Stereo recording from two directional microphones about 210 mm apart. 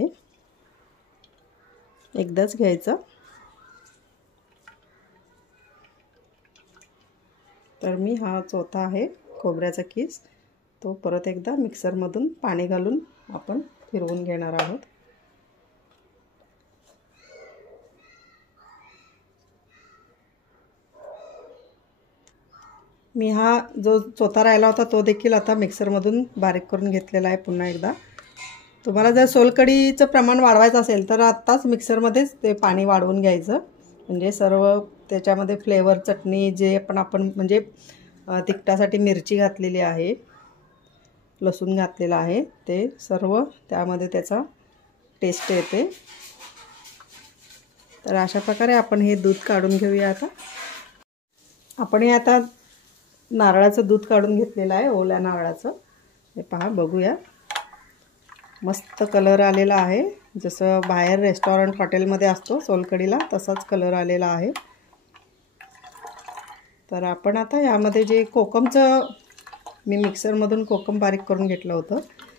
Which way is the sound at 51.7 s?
45° left (ahead or behind).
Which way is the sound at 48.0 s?
50° left (ahead or behind).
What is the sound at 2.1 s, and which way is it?
Speech, 50° left (ahead or behind).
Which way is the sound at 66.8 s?
45° left (ahead or behind).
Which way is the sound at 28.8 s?
45° left (ahead or behind).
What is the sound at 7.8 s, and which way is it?
Speech, 50° left (ahead or behind).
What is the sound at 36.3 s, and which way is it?
Speech, 40° left (ahead or behind).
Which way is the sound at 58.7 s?
45° left (ahead or behind).